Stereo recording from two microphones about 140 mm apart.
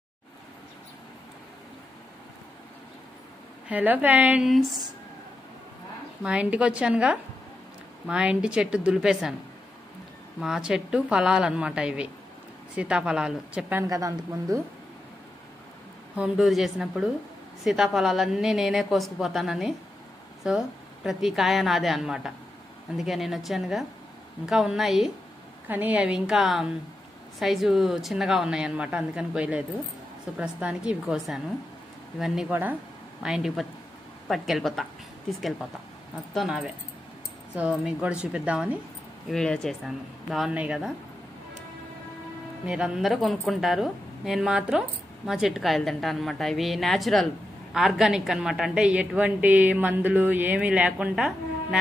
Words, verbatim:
Hello friends, మా ఇంటికి వచ్చానుగా. మా ఇంటి చెట్టు దులిపేశాను. మా చెట్టు ఫలాలు అన్నమాట. ఇవి సీతాఫలాలు చెప్పాను కదా అంతకుముందు హోమ్ టూర్ చేసినప్పుడు. సీతాఫలాలన్నీ నేనే కోసుకుపోతానని. సో ప్రతి కాయ నాదే అన్నమాట. అందుకే నేను వచ్చానుగా. ఇంకా ఉన్నాయి కానీ అవి ఇంకా సైజు చిన్నగా ఉన్నాయి అన్నమాట, అందుకని పోయలేదు. సో ప్రస్తుతానికి ఇవి కోసాను. ఇవన్నీ కూడా మా ఇంటికి పట్ పట్టుకెళ్ళిపోతా తీసుకెళ్ళిపోతా మొత్తం నావే. సో మీకు కూడా చూపిద్దామని ఈ వీడియో చేశాను. బాగున్నాయి కదా, మీరందరూ కొనుక్కుంటారు. నేను మాత్రం మా చెట్టు కాయలు తింటాను అనమాట. ఇవి న్యాచురల్ ఆర్గానిక్ అనమాట. అంటే ఎటువంటి మందులు ఏమీ లేకుండా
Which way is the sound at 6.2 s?
10° right (ahead or behind).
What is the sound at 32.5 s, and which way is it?
A woman's voice, 15° right (ahead or behind).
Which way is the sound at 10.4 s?
5° right (ahead or behind).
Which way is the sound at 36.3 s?
Centre (ahead or behind).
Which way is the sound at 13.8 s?
25° right (ahead or behind).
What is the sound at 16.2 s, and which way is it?
Speech, centre (ahead or behind).